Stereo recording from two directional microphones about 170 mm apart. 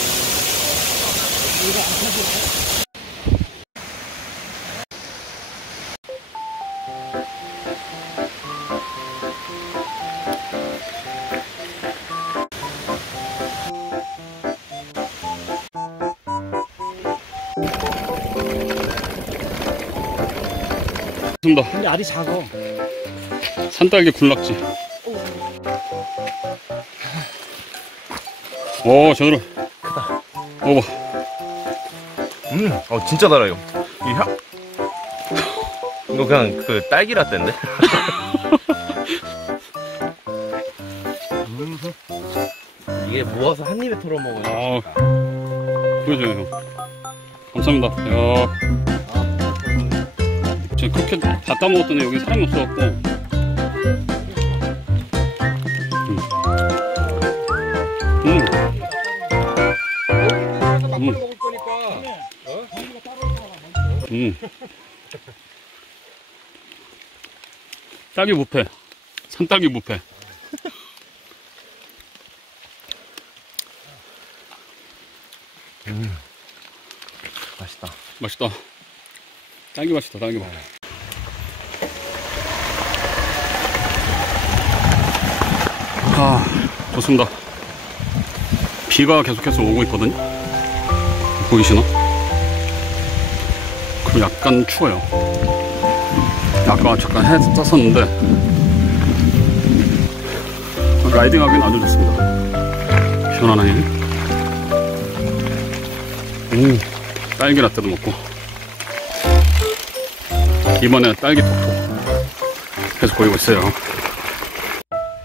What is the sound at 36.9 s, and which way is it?
Speech, 10° right (ahead or behind).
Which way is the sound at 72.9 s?
10° left (ahead or behind).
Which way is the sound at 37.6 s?
5° right (ahead or behind).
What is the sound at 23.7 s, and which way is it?
Speech, centre (ahead or behind).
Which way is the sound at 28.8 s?
Centre (ahead or behind).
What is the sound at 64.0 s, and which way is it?
Music, 5° left (ahead or behind).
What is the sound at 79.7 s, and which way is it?
Speech, 10° left (ahead or behind).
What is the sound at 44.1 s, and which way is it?
Speech, 60° left (ahead or behind).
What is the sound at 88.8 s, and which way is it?
Speech, 10° right (ahead or behind).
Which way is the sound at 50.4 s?
5° left (ahead or behind).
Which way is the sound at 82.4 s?
5° left (ahead or behind).